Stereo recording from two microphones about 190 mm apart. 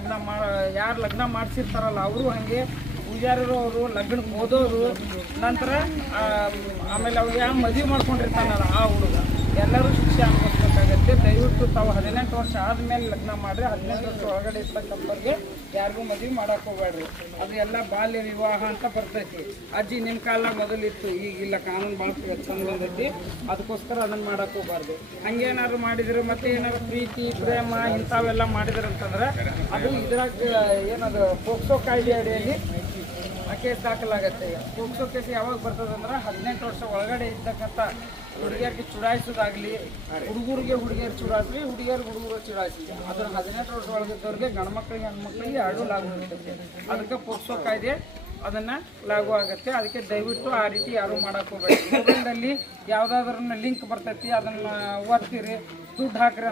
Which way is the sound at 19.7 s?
70° right (ahead or behind).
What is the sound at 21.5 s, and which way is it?
Speech, 50° right (ahead or behind).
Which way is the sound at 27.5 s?
15° right (ahead or behind).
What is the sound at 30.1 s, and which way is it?
Speech, 20° right (ahead or behind).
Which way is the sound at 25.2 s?
65° right (ahead or behind).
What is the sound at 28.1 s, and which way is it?
Speech, centre (ahead or behind).